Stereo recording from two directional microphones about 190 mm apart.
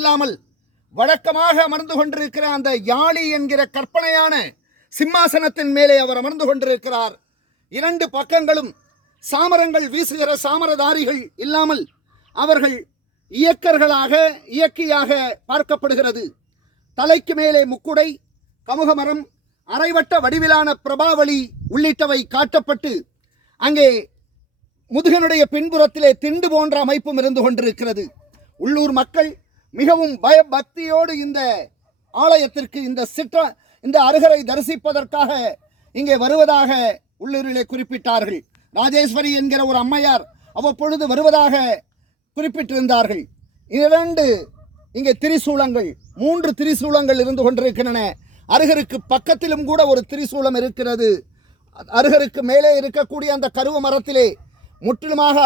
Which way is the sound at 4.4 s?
50° right (ahead or behind).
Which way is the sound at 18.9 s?
55° left (ahead or behind).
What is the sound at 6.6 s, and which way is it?
A man's voice, 30° right (ahead or behind).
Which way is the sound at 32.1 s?
30° right (ahead or behind).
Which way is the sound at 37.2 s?
35° right (ahead or behind).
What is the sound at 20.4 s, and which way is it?
A man's voice, 25° right (ahead or behind).